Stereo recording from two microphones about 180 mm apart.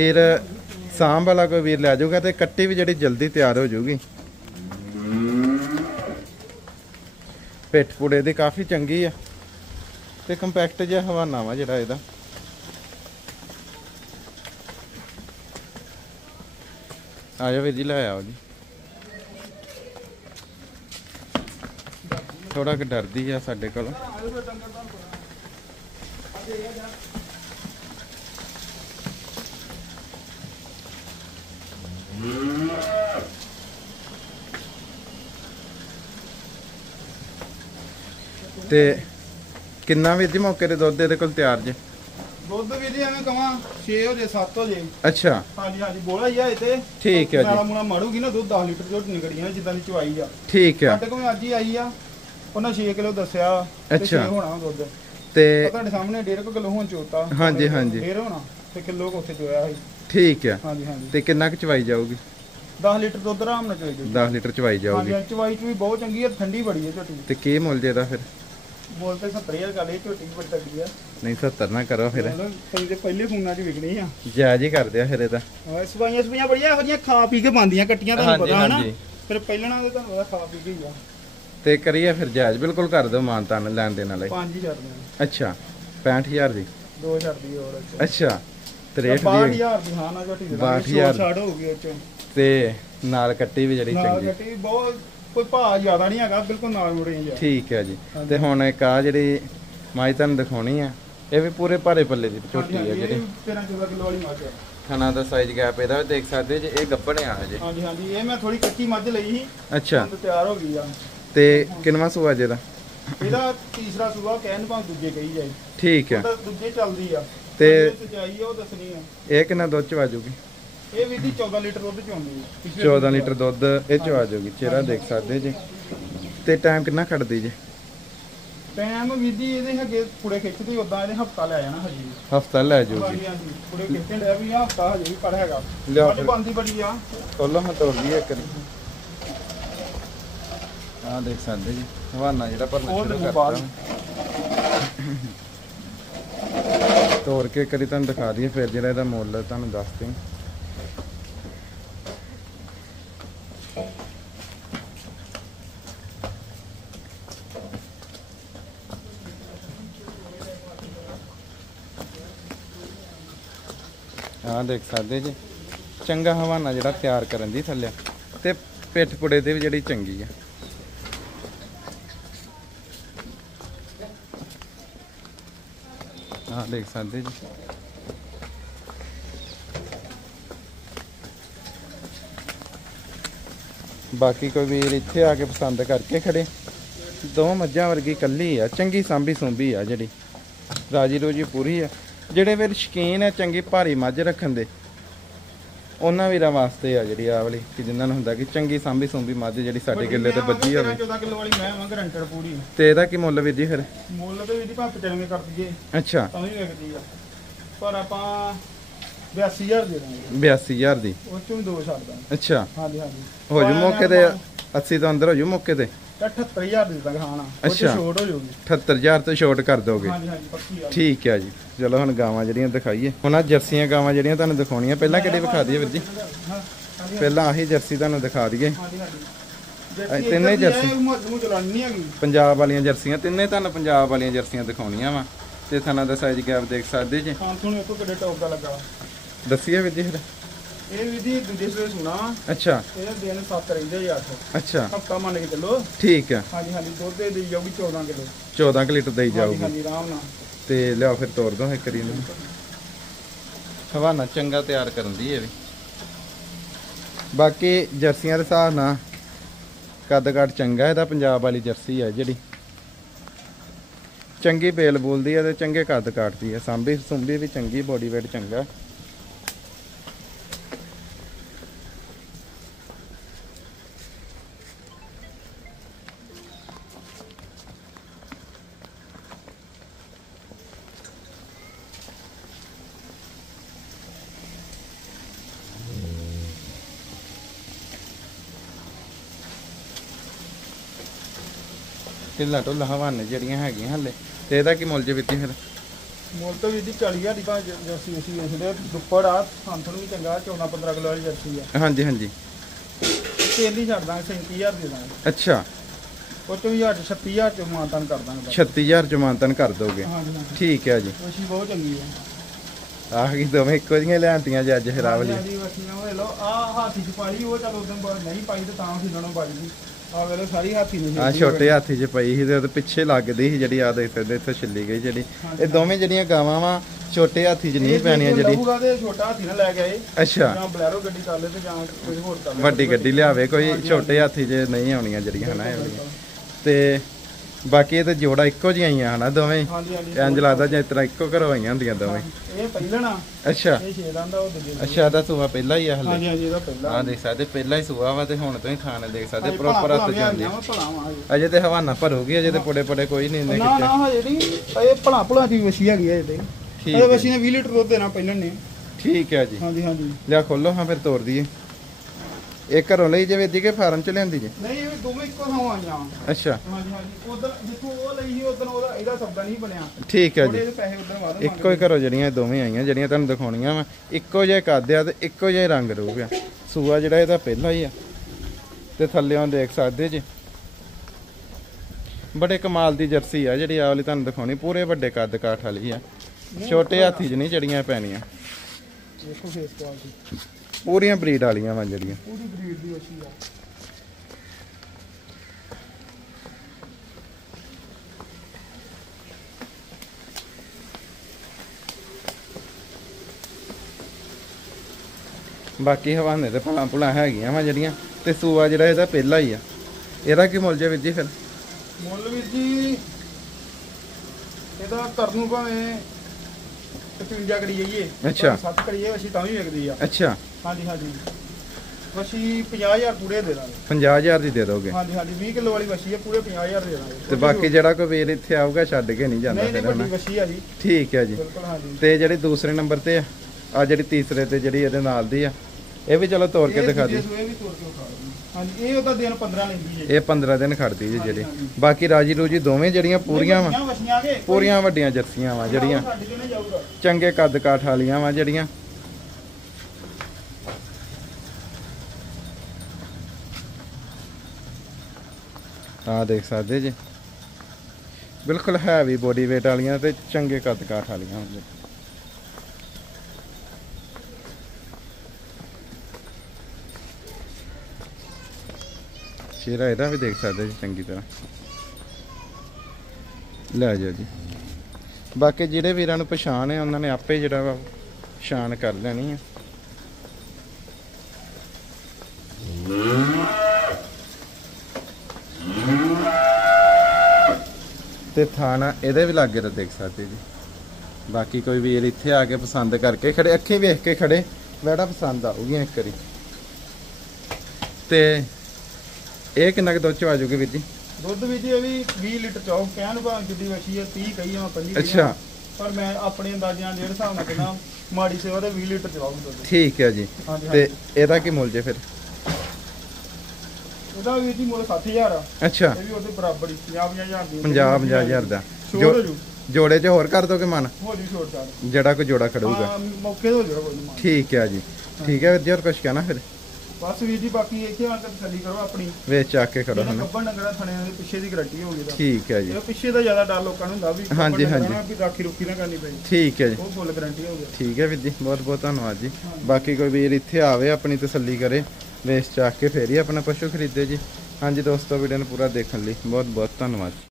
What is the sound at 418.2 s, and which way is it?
Speech, 10° left (ahead or behind).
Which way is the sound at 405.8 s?
5° left (ahead or behind).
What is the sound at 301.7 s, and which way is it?
Speech, 10° left (ahead or behind).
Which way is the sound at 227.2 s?
15° left (ahead or behind).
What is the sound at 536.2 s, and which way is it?
Speech, 10° left (ahead or behind).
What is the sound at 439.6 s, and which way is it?
A man's voice, 10° left (ahead or behind).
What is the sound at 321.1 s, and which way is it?
Speech, 10° left (ahead or behind).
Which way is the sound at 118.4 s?
Centre (ahead or behind).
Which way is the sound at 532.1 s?
10° left (ahead or behind).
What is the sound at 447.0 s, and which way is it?
A man's voice, 10° left (ahead or behind).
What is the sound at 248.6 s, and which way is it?
Speech, 10° left (ahead or behind).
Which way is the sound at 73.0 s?
45° left (ahead or behind).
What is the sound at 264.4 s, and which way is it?
A man's voice, 10° left (ahead or behind).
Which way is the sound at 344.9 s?
10° left (ahead or behind).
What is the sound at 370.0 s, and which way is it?
Speech, 5° left (ahead or behind).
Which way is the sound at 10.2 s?
5° left (ahead or behind).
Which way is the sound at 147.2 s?
10° left (ahead or behind).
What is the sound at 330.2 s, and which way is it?
Speech, 10° left (ahead or behind).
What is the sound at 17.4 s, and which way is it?
A man's voice, 10° left (ahead or behind).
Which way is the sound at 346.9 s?
5° left (ahead or behind).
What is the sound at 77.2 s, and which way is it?
A man's voice, 80° left.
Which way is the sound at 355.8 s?
50° left (ahead or behind).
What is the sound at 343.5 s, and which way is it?
Speech, 5° left (ahead or behind).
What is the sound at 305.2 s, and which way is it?
Speech, 10° left (ahead or behind).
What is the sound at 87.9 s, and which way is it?
A man's voice, 10° left (ahead or behind).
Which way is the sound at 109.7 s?
5° left (ahead or behind).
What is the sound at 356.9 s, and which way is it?
A man's voice, 50° left (ahead or behind).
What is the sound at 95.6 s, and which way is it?
A man's voice, 40° left (ahead or behind).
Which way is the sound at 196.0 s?
10° left (ahead or behind).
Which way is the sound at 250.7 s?
10° left (ahead or behind).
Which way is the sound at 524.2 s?
10° left (ahead or behind).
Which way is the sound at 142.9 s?
10° left (ahead or behind).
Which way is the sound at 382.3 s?
5° left (ahead or behind).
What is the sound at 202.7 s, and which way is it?
Speech, 5° left (ahead or behind).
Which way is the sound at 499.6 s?
10° left (ahead or behind).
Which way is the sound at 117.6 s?
10° left (ahead or behind).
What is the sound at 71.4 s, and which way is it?
A man's voice, 15° left (ahead or behind).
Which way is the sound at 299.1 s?
5° left (ahead or behind).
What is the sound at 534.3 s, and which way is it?
Speech, 5° left (ahead or behind).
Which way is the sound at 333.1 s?
5° left (ahead or behind).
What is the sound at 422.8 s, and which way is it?
Speech, centre (ahead or behind).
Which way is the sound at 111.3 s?
10° left (ahead or behind).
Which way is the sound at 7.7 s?
15° left (ahead or behind).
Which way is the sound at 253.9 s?
5° right (ahead or behind).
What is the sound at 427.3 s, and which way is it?
Speech, 10° left (ahead or behind).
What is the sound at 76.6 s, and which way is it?
A man's voice, 50° left (ahead or behind).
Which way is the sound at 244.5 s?
5° left (ahead or behind).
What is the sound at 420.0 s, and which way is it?
Speech, 10° left (ahead or behind).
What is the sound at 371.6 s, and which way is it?
Speech, 10° left (ahead or behind).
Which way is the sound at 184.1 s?
10° left (ahead or behind).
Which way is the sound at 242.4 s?
5° left (ahead or behind).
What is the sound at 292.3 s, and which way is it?
Speech, centre (ahead or behind).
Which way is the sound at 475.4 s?
20° left (ahead or behind).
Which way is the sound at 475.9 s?
15° left (ahead or behind).